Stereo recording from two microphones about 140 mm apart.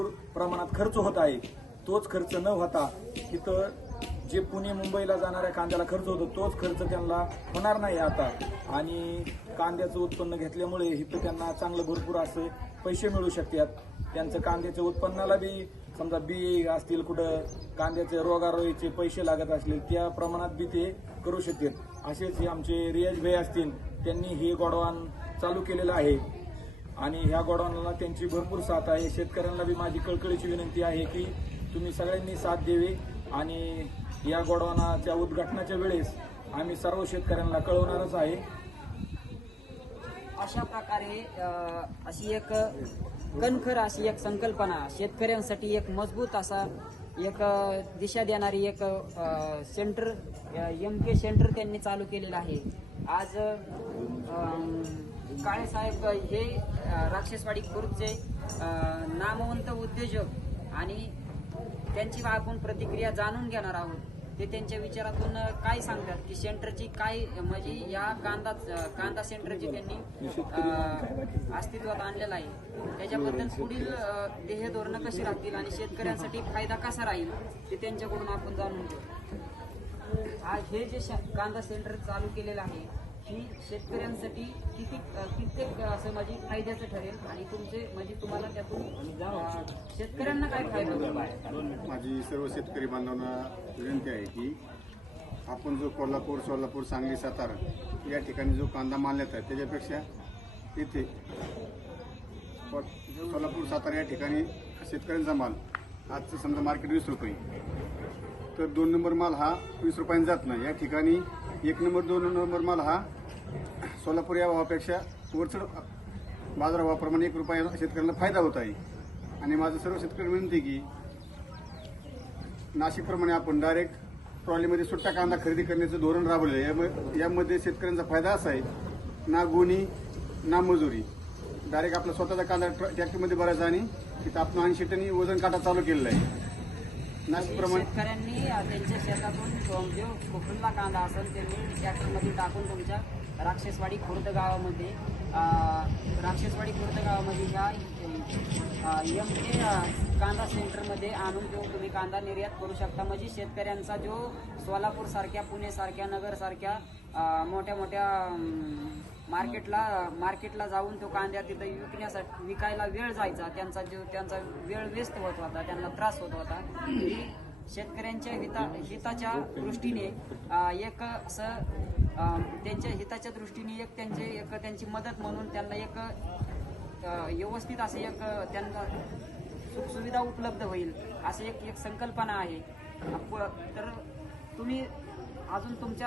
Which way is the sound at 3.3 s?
20° left (ahead or behind).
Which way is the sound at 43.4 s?
25° left (ahead or behind).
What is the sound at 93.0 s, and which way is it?
A man's voice, centre (ahead or behind).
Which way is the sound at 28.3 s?
Centre (ahead or behind).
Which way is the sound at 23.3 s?
10° left (ahead or behind).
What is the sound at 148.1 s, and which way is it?
Speech, 60° right (ahead or behind).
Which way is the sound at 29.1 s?
20° left (ahead or behind).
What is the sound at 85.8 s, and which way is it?
A man's voice, centre (ahead or behind).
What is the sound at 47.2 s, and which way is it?
Speech, 25° left (ahead or behind).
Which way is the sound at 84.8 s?
50° right (ahead or behind).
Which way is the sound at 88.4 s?
50° right (ahead or behind).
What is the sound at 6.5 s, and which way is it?
Speech, centre (ahead or behind).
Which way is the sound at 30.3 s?
Centre (ahead or behind).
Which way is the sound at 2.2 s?
Centre (ahead or behind).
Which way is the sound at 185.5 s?
5° left (ahead or behind).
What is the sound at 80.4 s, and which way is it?
A man's voice, centre (ahead or behind).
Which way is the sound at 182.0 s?
10° left (ahead or behind).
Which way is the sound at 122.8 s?
Centre (ahead or behind).